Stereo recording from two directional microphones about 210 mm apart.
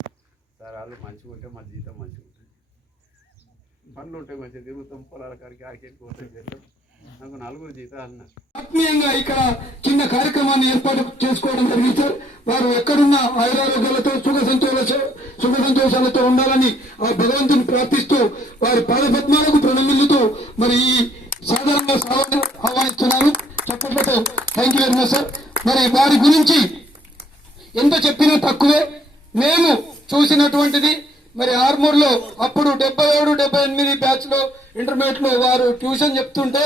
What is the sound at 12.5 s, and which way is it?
Speech, 30° left (ahead or behind).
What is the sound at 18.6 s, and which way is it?
A man's voice, 45° left (ahead or behind).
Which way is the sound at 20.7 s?
30° left (ahead or behind).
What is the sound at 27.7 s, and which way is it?
A man's voice, centre (ahead or behind).